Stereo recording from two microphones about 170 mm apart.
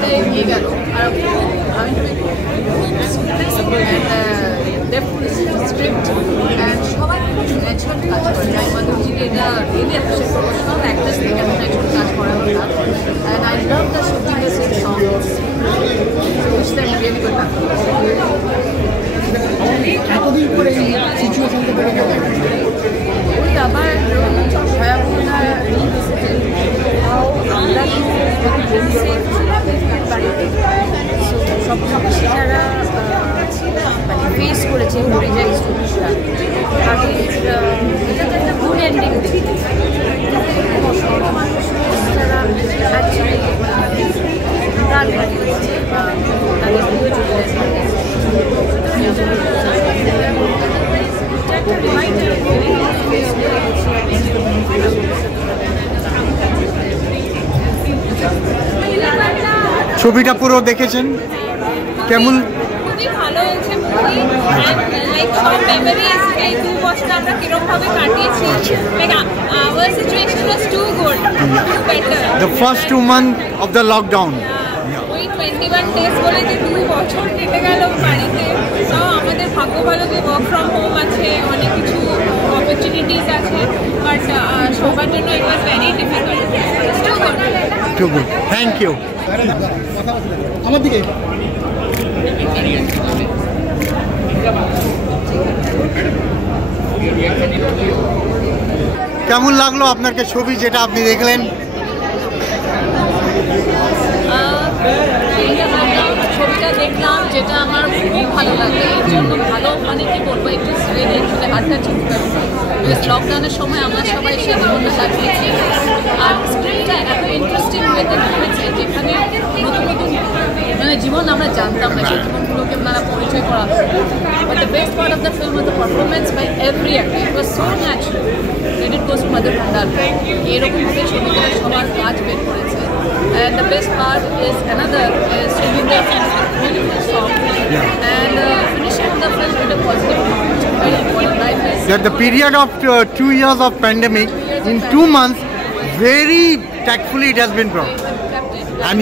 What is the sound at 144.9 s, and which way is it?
A woman's voice, 25° left (ahead or behind).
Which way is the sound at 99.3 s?
10° left (ahead or behind).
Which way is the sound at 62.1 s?
5° left (ahead or behind).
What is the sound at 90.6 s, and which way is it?
A man's voice, 70° left (ahead or behind).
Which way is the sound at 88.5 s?
10° left (ahead or behind).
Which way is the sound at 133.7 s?
25° left (ahead or behind).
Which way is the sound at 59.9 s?
10° left (ahead or behind).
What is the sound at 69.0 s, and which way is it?
Speech, 35° left (ahead or behind).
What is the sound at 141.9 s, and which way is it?
Speech, 10° left (ahead or behind).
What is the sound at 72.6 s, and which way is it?
A man's voice, 10° left (ahead or behind).